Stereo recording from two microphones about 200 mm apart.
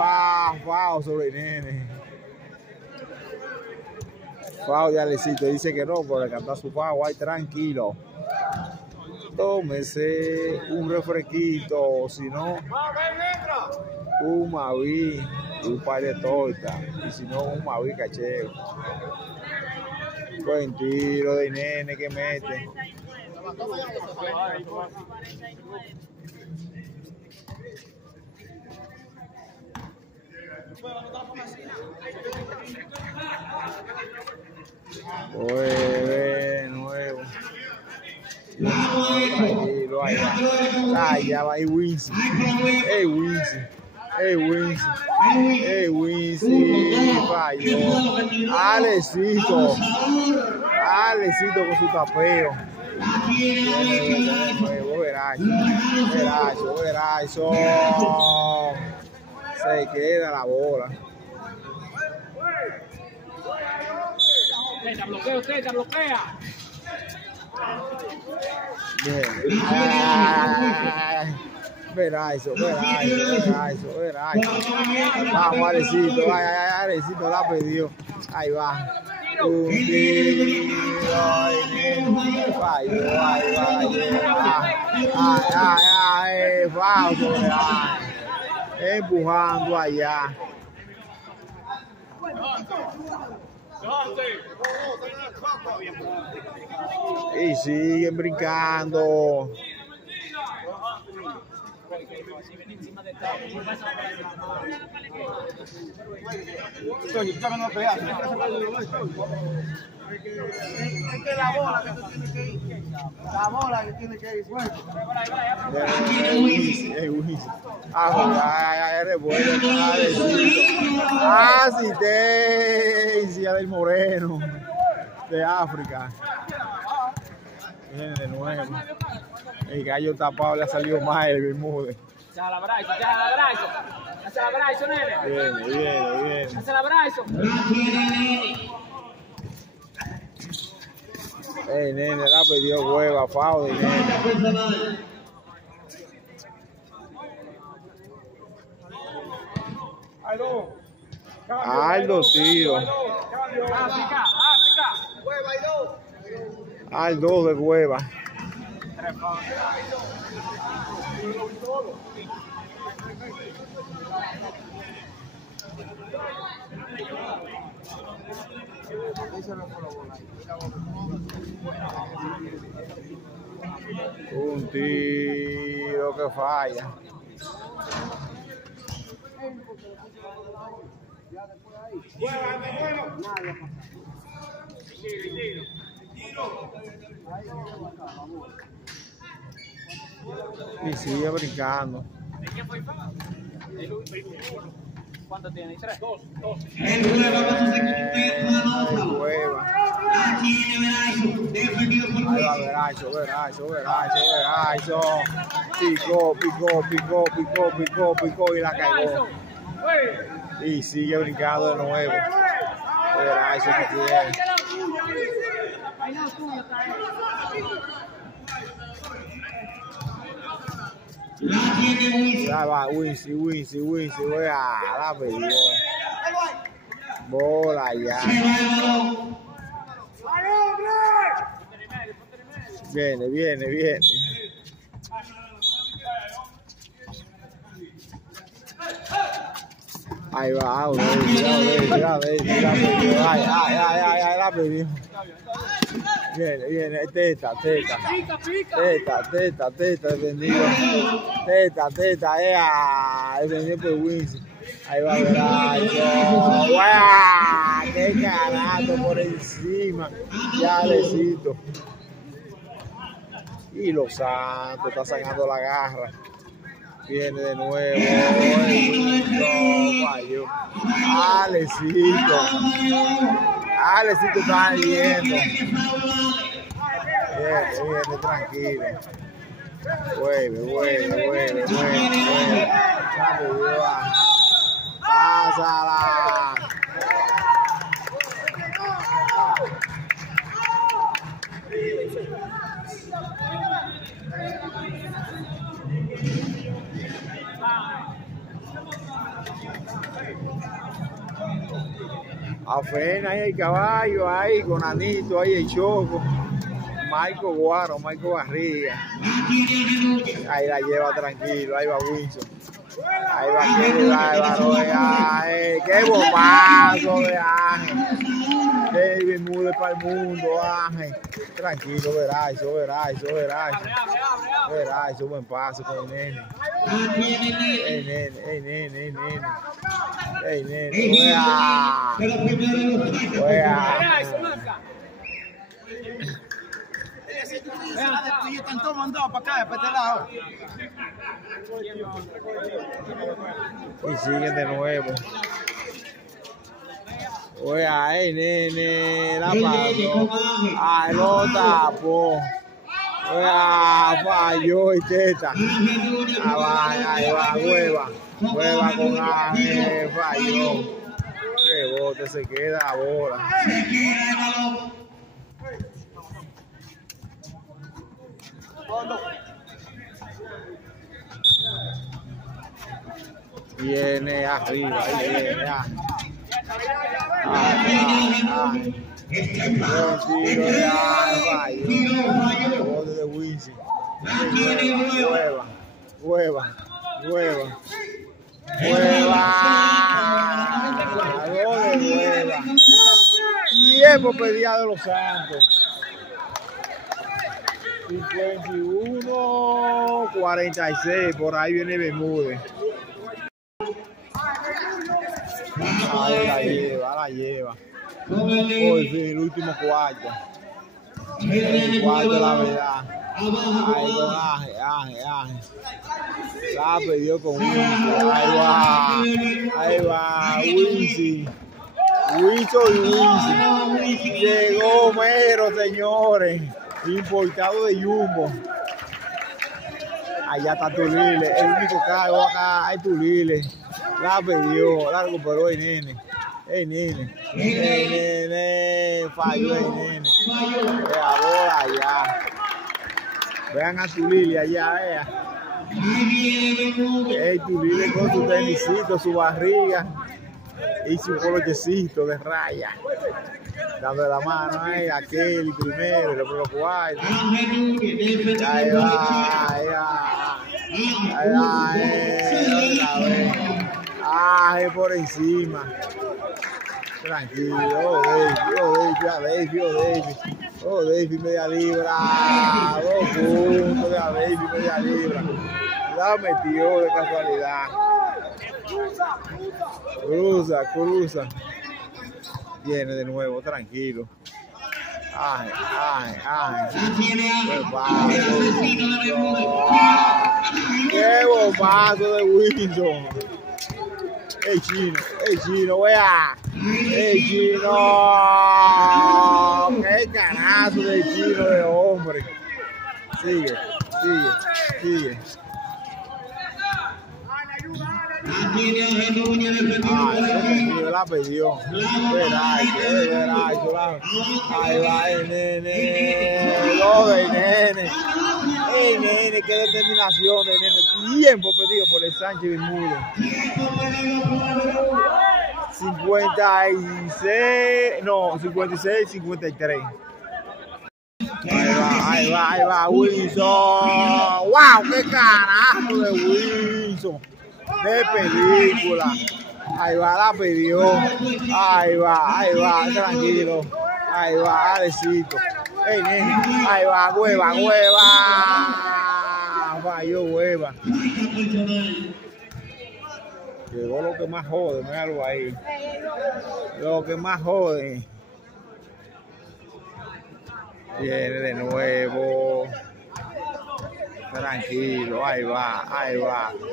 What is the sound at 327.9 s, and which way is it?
A man's voice, 15° right (ahead or behind).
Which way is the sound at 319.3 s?
10° right (ahead or behind).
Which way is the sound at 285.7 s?
30° right (ahead or behind).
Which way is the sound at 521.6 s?
5° right (ahead or behind).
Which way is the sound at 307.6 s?
10° right (ahead or behind).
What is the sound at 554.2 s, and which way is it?
Speech, 10° right (ahead or behind).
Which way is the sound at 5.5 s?
10° right (ahead or behind).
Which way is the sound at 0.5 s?
15° right (ahead or behind).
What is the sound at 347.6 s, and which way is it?
Speech, 20° right (ahead or behind).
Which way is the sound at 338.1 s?
10° right (ahead or behind).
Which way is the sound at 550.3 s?
10° right (ahead or behind).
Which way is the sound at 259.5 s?
10° right (ahead or behind).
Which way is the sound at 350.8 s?
15° right (ahead or behind).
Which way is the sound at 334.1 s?
55° left (ahead or behind).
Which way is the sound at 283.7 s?
30° right (ahead or behind).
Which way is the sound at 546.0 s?
25° right (ahead or behind).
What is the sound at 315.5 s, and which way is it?
A man's voice, 20° right (ahead or behind).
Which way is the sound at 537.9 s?
25° right (ahead or behind).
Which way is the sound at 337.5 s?
15° right (ahead or behind).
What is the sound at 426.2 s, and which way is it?
Speech, 20° right (ahead or behind).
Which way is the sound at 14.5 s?
15° right (ahead or behind).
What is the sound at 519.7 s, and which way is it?
Speech, 30° right (ahead or behind).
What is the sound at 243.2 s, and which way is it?
Speech, 20° right (ahead or behind).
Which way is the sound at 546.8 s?
15° right (ahead or behind).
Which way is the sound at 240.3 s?
10° right (ahead or behind).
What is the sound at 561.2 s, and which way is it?
Speech, 20° right (ahead or behind).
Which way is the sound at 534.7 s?
10° right (ahead or behind).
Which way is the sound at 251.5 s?
15° right (ahead or behind).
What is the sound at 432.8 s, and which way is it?
Speech, 20° right (ahead or behind).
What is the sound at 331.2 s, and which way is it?
Speech, 15° right (ahead or behind).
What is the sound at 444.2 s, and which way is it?
Speech, 20° right (ahead or behind).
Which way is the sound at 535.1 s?
25° right (ahead or behind).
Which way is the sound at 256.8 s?
15° right (ahead or behind).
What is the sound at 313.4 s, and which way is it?
A man's voice, 15° right (ahead or behind).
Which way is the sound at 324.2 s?
55° left (ahead or behind).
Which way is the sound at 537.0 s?
30° right (ahead or behind).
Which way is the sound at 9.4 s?
15° right (ahead or behind).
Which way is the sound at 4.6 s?
15° right (ahead or behind).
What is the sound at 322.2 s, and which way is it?
A man's voice, 10° right (ahead or behind).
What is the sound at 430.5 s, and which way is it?
Speech, 15° right (ahead or behind).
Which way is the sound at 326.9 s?
60° left (ahead or behind).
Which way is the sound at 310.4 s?
10° right (ahead or behind).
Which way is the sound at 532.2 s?
15° right (ahead or behind).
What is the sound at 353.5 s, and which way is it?
Speech, 15° right (ahead or behind).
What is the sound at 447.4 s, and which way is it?
Speech, 20° right (ahead or behind).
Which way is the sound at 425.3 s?
30° right (ahead or behind).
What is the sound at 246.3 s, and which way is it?
Speech, 15° right (ahead or behind).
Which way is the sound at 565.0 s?
25° right (ahead or behind).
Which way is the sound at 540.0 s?
15° right (ahead or behind).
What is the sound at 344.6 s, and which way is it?
Speech, 5° right (ahead or behind).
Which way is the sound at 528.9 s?
10° left (ahead or behind).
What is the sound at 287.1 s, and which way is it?
Run, 55° right (ahead or behind).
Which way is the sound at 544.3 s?
20° right (ahead or behind).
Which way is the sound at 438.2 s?
15° right (ahead or behind).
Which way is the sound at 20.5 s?
15° right (ahead or behind).